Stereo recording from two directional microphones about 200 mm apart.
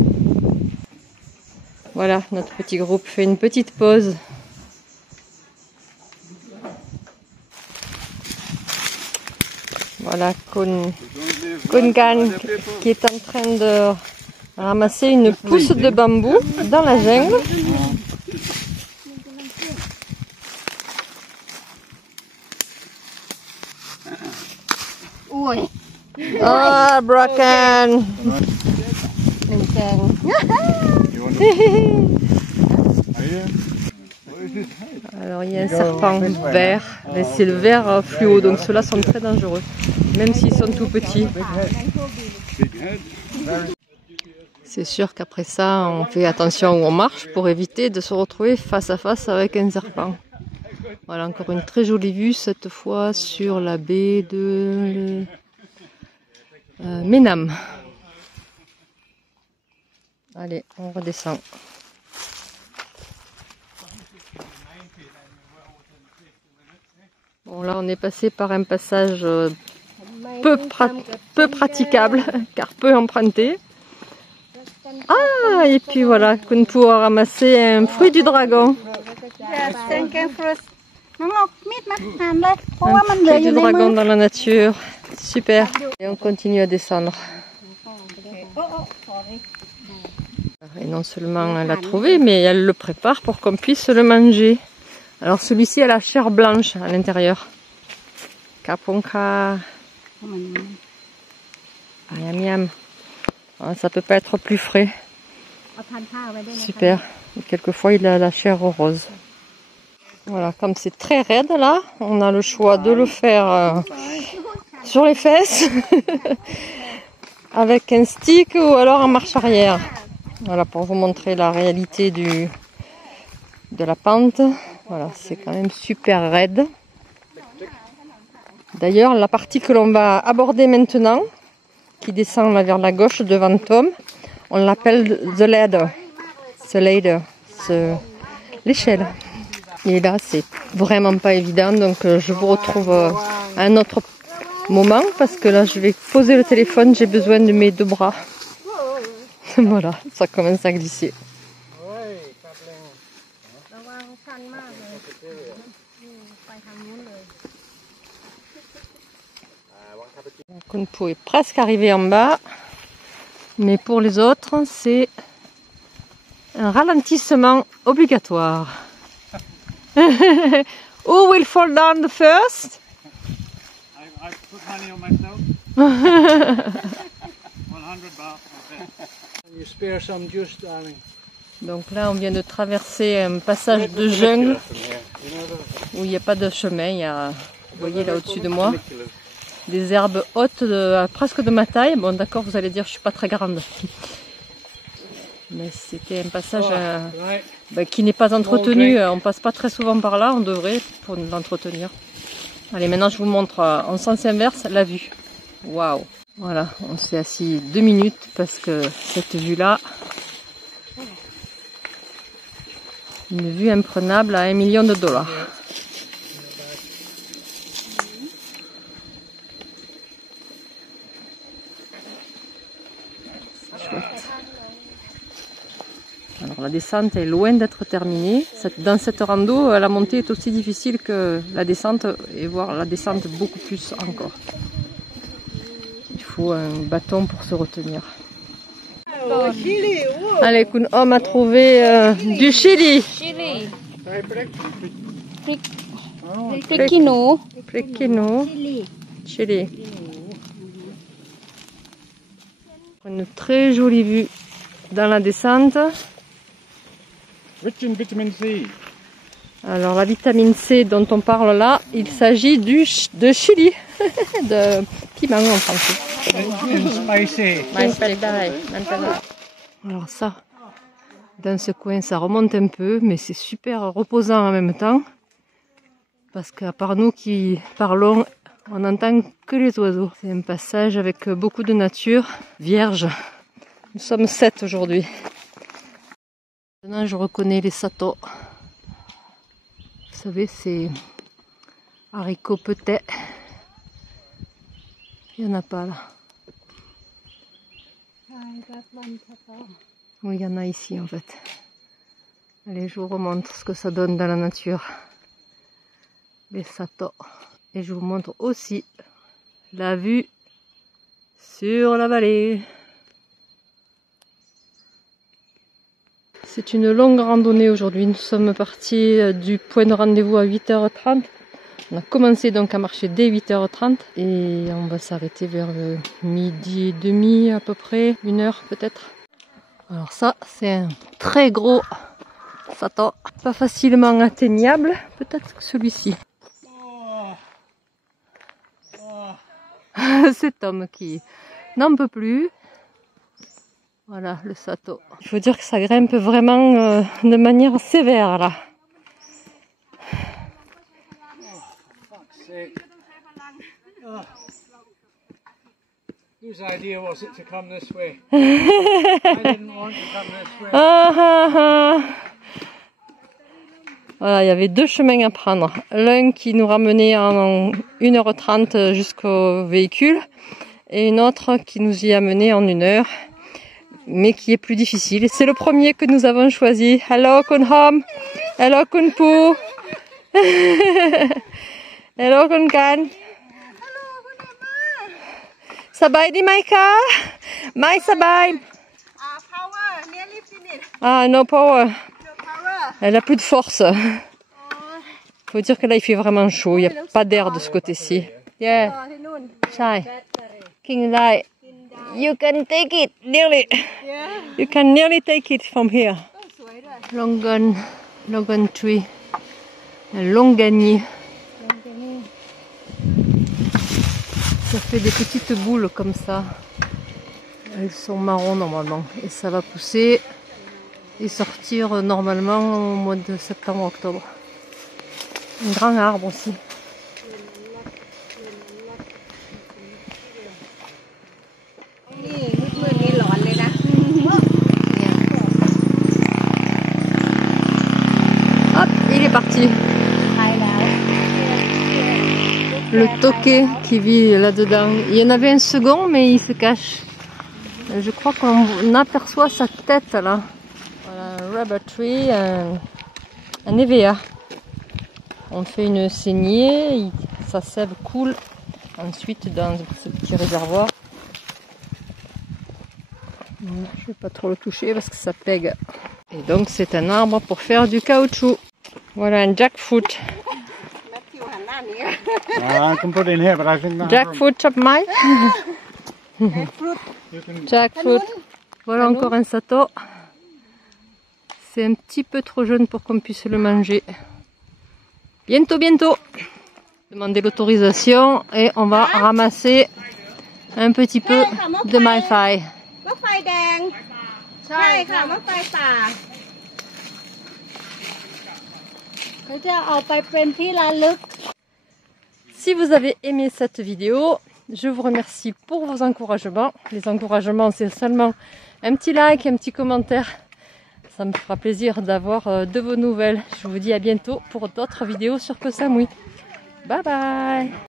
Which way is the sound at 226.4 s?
5° left (ahead or behind).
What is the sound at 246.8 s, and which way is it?
Speech, 20° right (ahead or behind).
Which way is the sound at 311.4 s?
Centre (ahead or behind).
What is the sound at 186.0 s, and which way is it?
Speech, centre (ahead or behind).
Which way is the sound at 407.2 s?
Centre (ahead or behind).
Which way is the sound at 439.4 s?
20° left (ahead or behind).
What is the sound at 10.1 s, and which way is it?
Speech, centre (ahead or behind).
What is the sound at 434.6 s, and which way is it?
Purr, 20° left (ahead or behind).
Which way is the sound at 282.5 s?
Centre (ahead or behind).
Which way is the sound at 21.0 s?
55° right (ahead or behind).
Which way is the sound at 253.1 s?
5° right (ahead or behind).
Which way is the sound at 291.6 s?
15° left (ahead or behind).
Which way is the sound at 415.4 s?
5° left (ahead or behind).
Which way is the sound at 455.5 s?
Centre (ahead or behind).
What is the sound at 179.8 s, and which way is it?
Speech, 55° right (ahead or behind).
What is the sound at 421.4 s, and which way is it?
Speech, centre (ahead or behind).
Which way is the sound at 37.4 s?
Centre (ahead or behind).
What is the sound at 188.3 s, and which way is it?
Speech, centre (ahead or behind).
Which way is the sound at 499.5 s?
25° left (ahead or behind).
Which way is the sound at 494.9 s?
45° left (ahead or behind).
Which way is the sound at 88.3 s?
40° left (ahead or behind).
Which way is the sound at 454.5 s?
50° right (ahead or behind).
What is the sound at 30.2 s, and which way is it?
Speech, centre (ahead or behind).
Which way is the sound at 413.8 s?
Centre (ahead or behind).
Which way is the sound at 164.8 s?
Centre (ahead or behind).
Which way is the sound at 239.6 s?
50° left (ahead or behind).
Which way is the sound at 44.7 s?
Centre (ahead or behind).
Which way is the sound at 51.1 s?
Centre (ahead or behind).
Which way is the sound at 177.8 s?
5° left (ahead or behind).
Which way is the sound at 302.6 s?
Centre (ahead or behind).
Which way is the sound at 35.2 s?
Centre (ahead or behind).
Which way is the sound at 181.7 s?
5° left (ahead or behind).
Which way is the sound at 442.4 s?
30° left (ahead or behind).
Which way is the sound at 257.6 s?
45° left (ahead or behind).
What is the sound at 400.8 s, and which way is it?
Speech, centre (ahead or behind).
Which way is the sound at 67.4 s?
5° left (ahead or behind).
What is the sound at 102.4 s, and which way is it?
Speech, centre (ahead or behind).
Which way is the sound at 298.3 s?
50° left (ahead or behind).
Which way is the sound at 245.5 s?
25° right (ahead or behind).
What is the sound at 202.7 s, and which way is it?
Speech, centre (ahead or behind).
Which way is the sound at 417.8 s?
Centre (ahead or behind).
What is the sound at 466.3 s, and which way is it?
Speech, centre (ahead or behind).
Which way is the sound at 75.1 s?
10° left (ahead or behind).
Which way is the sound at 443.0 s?
10° left (ahead or behind).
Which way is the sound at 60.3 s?
5° right (ahead or behind).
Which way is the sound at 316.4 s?
5° left (ahead or behind).